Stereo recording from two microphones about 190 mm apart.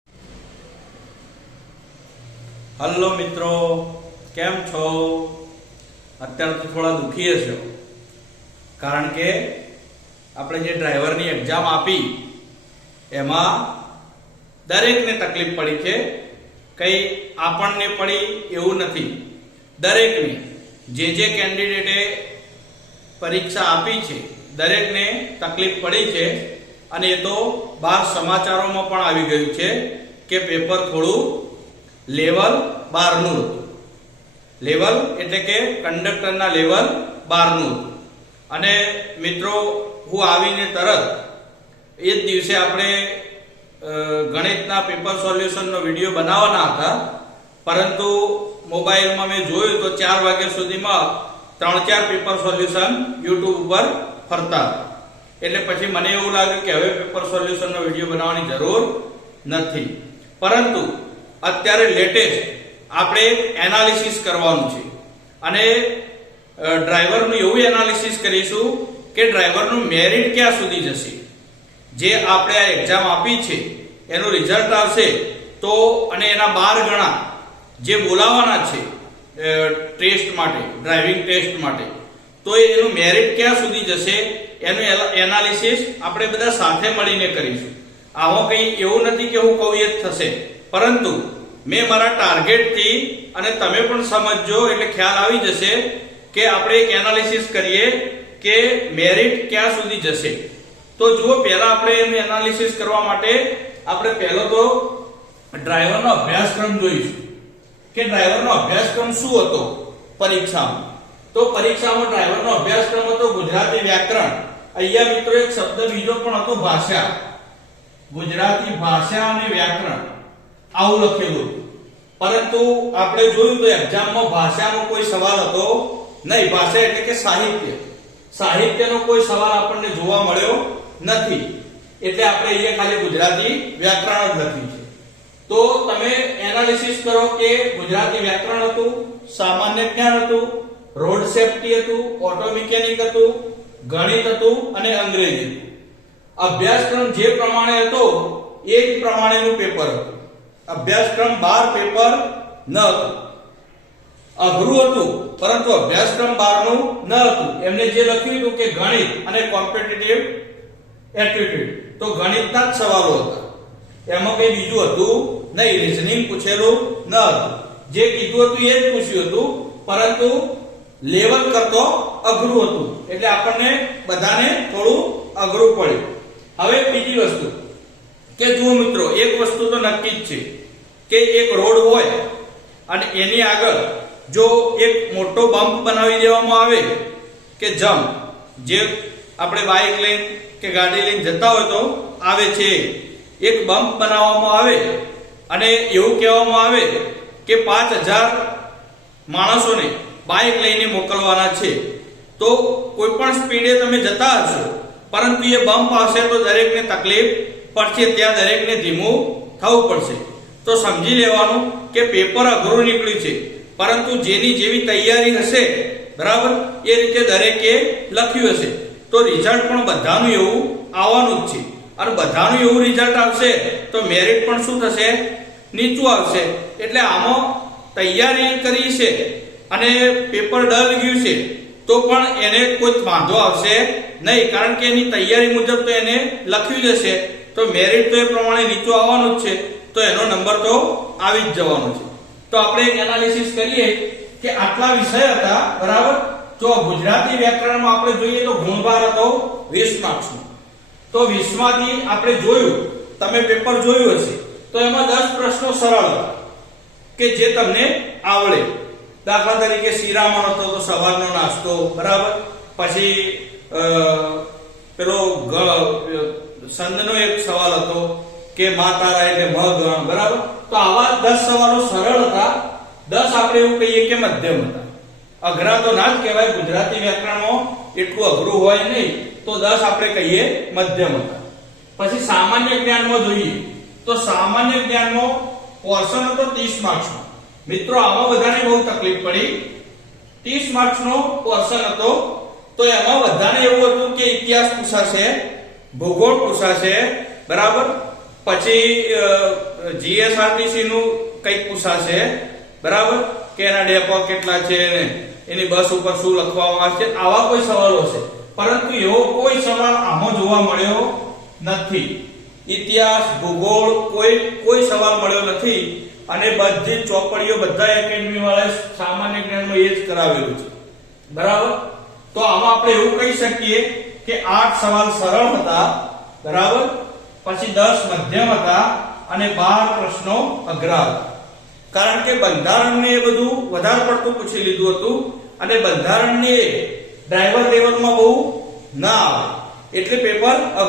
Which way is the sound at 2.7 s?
Centre (ahead or behind).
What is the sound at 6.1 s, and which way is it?
A man's voice, 5° left (ahead or behind).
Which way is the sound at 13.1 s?
Centre (ahead or behind).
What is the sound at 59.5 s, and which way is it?
A man's voice, 5° left (ahead or behind).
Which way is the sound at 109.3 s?
20° right (ahead or behind).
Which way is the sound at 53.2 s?
5° right (ahead or behind).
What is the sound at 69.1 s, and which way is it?
A man's voice, centre (ahead or behind).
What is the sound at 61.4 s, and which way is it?
A man's voice, centre (ahead or behind).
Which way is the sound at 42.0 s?
Centre (ahead or behind).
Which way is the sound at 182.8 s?
10° right (ahead or behind).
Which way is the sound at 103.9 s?
Centre (ahead or behind).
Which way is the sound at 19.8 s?
Centre (ahead or behind).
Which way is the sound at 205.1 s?
Centre (ahead or behind).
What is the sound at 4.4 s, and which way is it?
A man's voice, 5° left (ahead or behind).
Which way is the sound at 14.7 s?
Centre (ahead or behind).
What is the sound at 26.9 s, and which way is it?
Speech, centre (ahead or behind).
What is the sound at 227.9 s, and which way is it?
A man's voice, centre (ahead or behind).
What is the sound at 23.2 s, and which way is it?
Speech, centre (ahead or behind).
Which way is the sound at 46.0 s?
Centre (ahead or behind).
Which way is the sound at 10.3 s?
5° right (ahead or behind).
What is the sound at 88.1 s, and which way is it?
A man's voice, 5° left (ahead or behind).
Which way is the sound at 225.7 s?
Centre (ahead or behind).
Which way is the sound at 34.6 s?
Centre (ahead or behind).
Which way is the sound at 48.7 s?
Centre (ahead or behind).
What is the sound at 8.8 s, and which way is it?
A man's voice, 10° right (ahead or behind).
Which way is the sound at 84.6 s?
Centre (ahead or behind).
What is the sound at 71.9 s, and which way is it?
A man's voice, centre (ahead or behind).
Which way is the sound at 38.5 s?
Centre (ahead or behind).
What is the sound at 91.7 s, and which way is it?
A man's voice, centre (ahead or behind).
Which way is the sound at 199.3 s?
Centre (ahead or behind).